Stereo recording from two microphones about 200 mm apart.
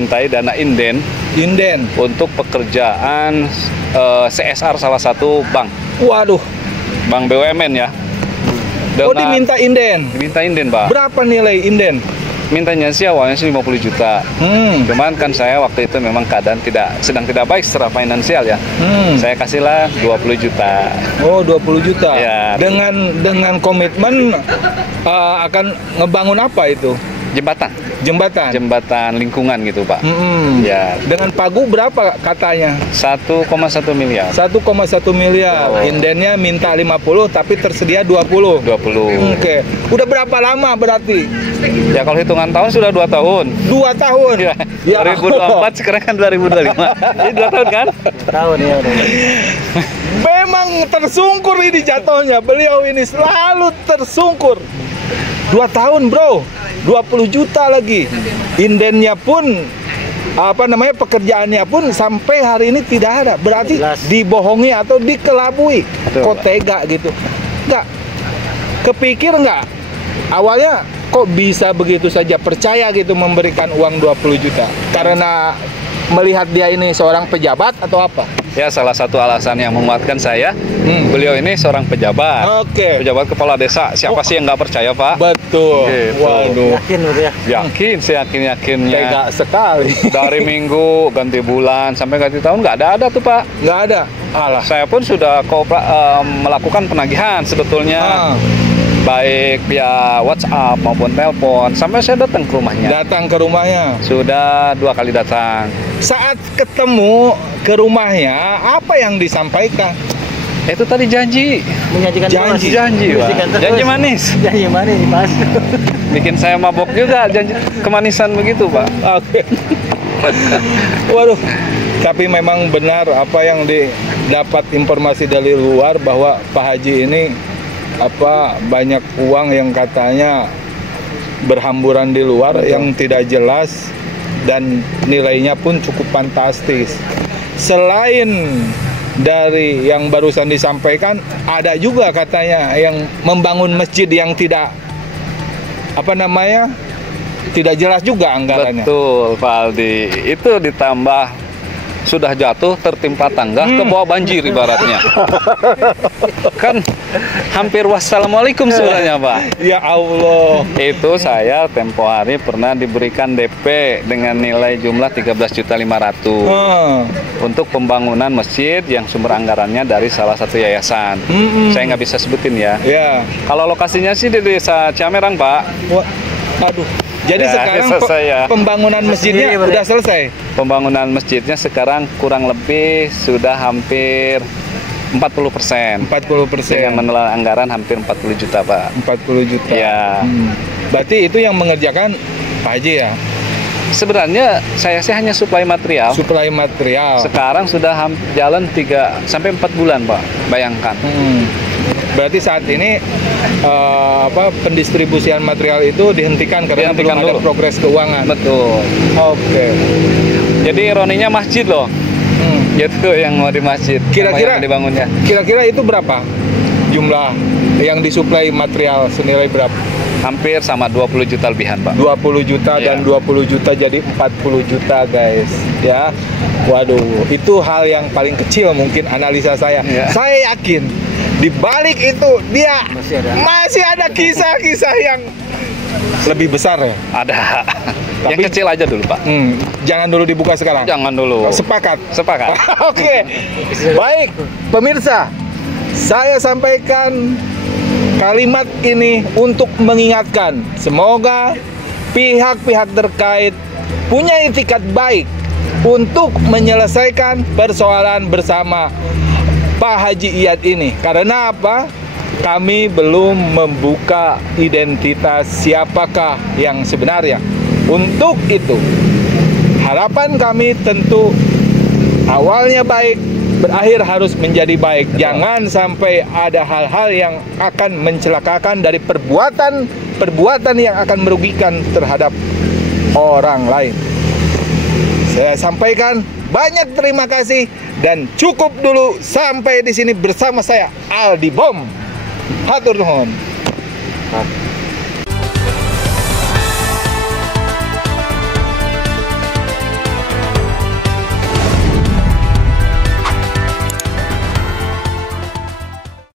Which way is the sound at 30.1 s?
30° right (ahead or behind).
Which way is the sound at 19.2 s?
5° left (ahead or behind).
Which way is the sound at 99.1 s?
5° left (ahead or behind).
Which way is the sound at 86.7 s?
10° right (ahead or behind).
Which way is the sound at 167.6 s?
10° left (ahead or behind).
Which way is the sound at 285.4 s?
35° right (ahead or behind).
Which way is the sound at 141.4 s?
35° right (ahead or behind).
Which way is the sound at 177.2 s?
35° right (ahead or behind).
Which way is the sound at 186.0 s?
35° right (ahead or behind).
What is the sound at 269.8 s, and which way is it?
Speech, 30° right (ahead or behind).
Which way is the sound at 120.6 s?
35° right (ahead or behind).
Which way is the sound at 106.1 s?
35° right (ahead or behind).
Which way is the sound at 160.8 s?
5° left (ahead or behind).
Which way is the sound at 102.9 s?
30° right (ahead or behind).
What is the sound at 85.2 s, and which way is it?
Speech, 30° right (ahead or behind).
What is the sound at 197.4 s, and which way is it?
Speech, 10° left (ahead or behind).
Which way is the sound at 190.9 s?
35° right (ahead or behind).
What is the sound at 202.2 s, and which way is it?
Speech, 35° right (ahead or behind).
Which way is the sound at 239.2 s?
35° right (ahead or behind).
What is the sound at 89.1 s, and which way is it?
Speech, 25° right (ahead or behind).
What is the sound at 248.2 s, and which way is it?
Speech, 30° right (ahead or behind).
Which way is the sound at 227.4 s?
30° right (ahead or behind).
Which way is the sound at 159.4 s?
30° right (ahead or behind).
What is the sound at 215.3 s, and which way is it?
Speech, 35° right (ahead or behind).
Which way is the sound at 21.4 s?
30° right (ahead or behind).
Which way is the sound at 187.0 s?
10° left (ahead or behind).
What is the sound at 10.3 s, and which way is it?
Speech, 5° left (ahead or behind).